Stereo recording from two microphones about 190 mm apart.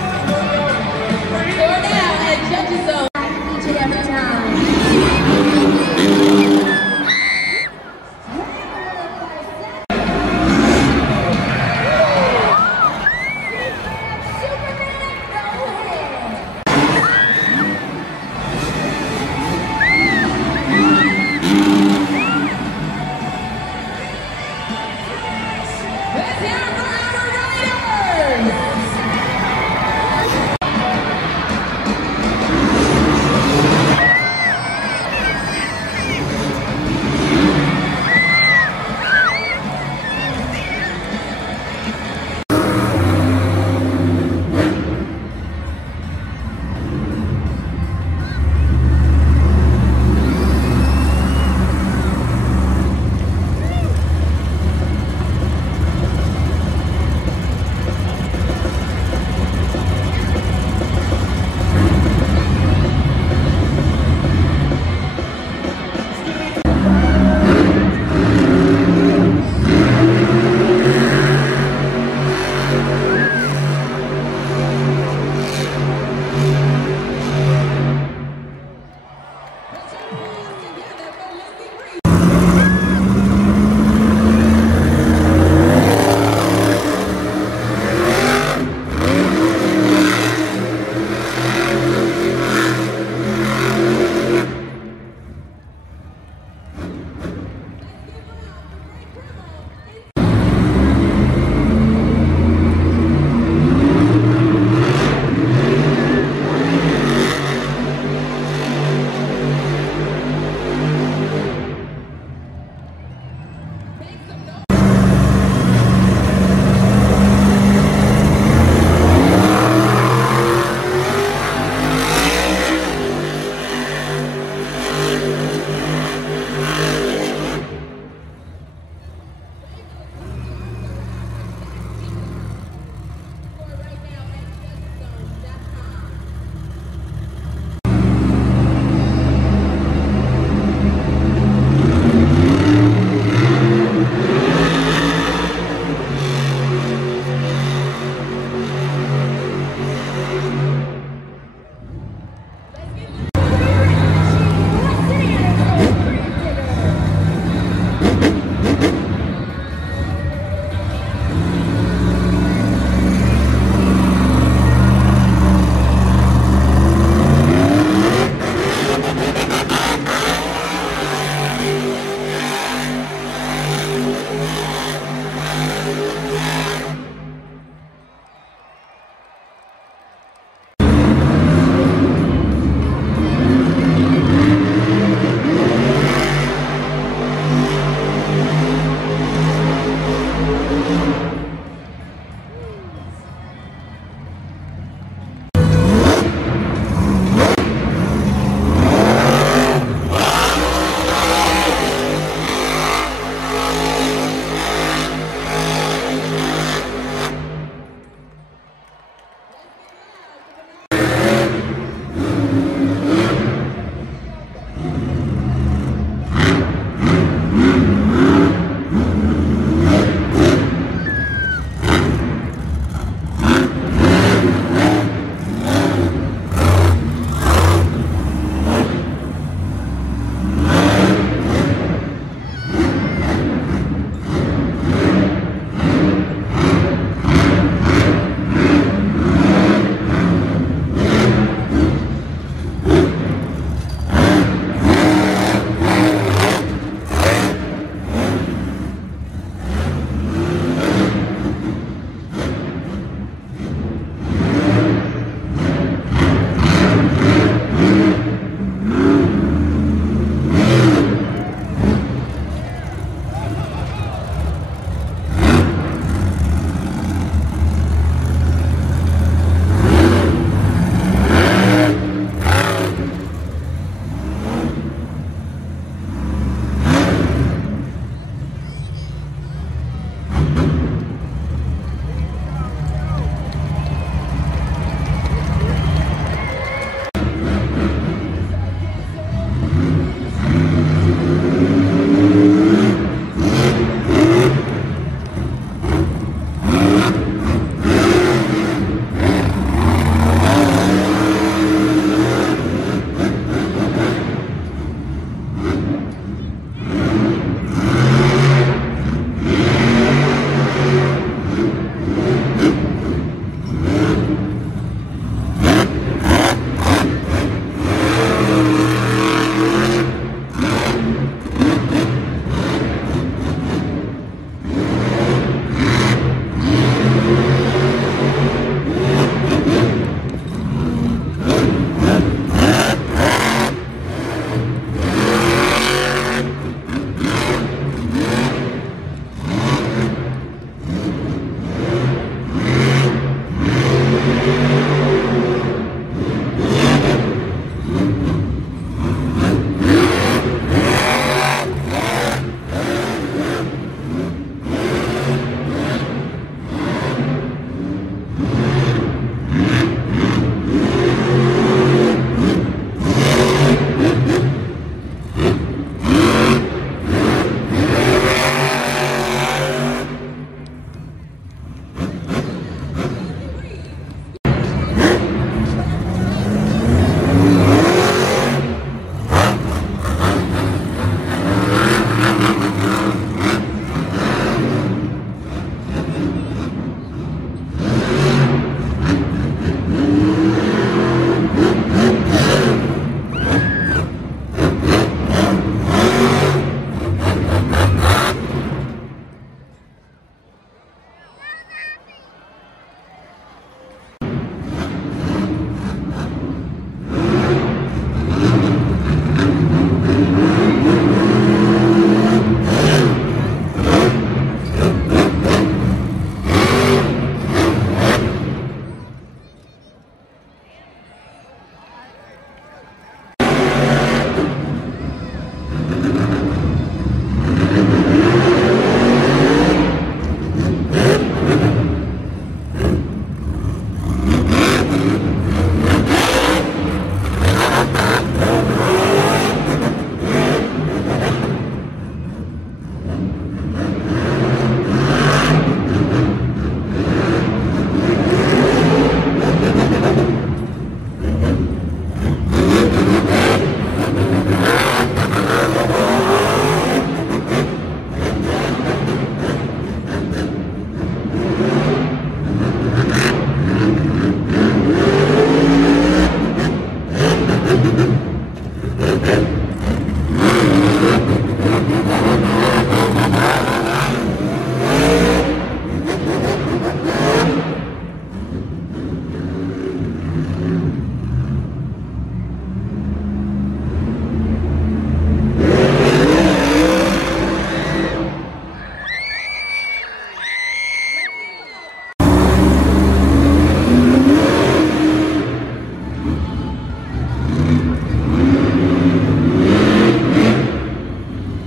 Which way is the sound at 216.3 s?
Centre (ahead or behind).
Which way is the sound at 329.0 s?
5° right (ahead or behind).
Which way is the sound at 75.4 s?
Centre (ahead or behind).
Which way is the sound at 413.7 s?
5° right (ahead or behind).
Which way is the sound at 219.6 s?
Centre (ahead or behind).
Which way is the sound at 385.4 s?
Centre (ahead or behind).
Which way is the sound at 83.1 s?
5° right (ahead or behind).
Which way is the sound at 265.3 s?
Centre (ahead or behind).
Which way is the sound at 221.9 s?
5° right (ahead or behind).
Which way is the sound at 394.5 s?
5° right (ahead or behind).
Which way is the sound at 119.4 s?
5° right (ahead or behind).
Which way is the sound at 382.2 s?
5° left (ahead or behind).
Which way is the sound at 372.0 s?
Centre (ahead or behind).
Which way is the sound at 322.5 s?
Centre (ahead or behind).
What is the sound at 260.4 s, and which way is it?
Vehicle, centre (ahead or behind).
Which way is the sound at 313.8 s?
Centre (ahead or behind).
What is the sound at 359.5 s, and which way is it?
Vehicle, centre (ahead or behind).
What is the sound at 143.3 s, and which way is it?
Vehicle, centre (ahead or behind).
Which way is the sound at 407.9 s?
Centre (ahead or behind).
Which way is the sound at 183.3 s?
Centre (ahead or behind).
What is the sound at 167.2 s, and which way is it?
Vehicle, 5° right (ahead or behind).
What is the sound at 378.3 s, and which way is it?
Vehicle, 5° right (ahead or behind).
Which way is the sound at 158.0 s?
5° right (ahead or behind).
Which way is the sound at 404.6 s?
5° right (ahead or behind).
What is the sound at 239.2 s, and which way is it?
Vehicle, centre (ahead or behind).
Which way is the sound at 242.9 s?
Centre (ahead or behind).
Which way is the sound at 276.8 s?
Centre (ahead or behind).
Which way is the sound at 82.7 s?
20° right (ahead or behind).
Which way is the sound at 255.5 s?
Centre (ahead or behind).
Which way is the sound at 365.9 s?
Centre (ahead or behind).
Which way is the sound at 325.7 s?
Centre (ahead or behind).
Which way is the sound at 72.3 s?
5° right (ahead or behind).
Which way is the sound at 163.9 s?
5° right (ahead or behind).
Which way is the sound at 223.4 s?
Centre (ahead or behind).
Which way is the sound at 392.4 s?
5° right (ahead or behind).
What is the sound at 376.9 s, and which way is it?
Vehicle, 10° right (ahead or behind).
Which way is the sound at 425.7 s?
Centre (ahead or behind).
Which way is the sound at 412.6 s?
5° right (ahead or behind).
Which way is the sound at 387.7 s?
Centre (ahead or behind).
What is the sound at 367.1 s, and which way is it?
Vehicle, 5° left (ahead or behind).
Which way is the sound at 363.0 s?
Centre (ahead or behind).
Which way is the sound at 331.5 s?
5° right (ahead or behind).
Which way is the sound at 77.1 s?
Centre (ahead or behind).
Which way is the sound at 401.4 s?
45° left (ahead or behind).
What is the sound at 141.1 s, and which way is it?
Vehicle, centre (ahead or behind).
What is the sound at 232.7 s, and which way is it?
Music, centre (ahead or behind).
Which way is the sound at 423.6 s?
Centre (ahead or behind).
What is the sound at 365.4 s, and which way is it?
Vehicle, 5° left (ahead or behind).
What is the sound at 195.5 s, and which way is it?
Vehicle, centre (ahead or behind).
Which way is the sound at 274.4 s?
5° right (ahead or behind).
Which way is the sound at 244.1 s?
5° right (ahead or behind).